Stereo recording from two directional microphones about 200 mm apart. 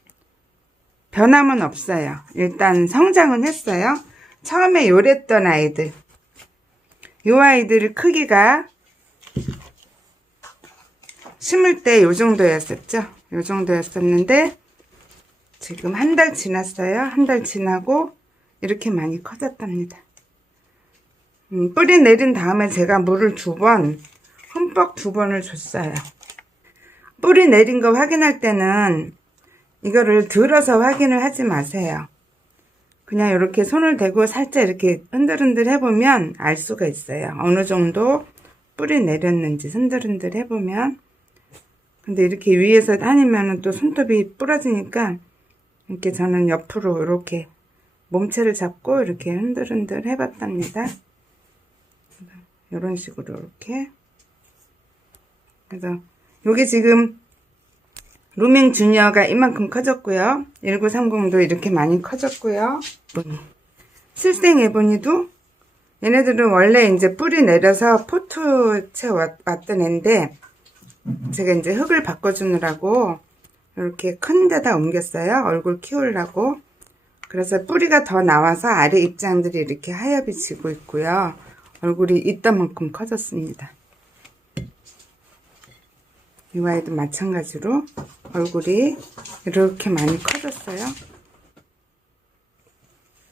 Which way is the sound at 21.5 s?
5° right (ahead or behind).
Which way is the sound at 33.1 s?
10° right (ahead or behind).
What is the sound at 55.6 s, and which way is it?
Speech, 10° right (ahead or behind).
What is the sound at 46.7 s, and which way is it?
Speech, 10° right (ahead or behind).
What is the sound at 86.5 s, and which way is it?
A woman's voice, 10° right (ahead or behind).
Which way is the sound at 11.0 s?
Centre (ahead or behind).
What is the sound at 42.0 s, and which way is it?
Speech, 10° right (ahead or behind).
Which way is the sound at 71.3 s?
10° right (ahead or behind).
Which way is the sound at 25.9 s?
15° right (ahead or behind).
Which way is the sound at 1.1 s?
5° right (ahead or behind).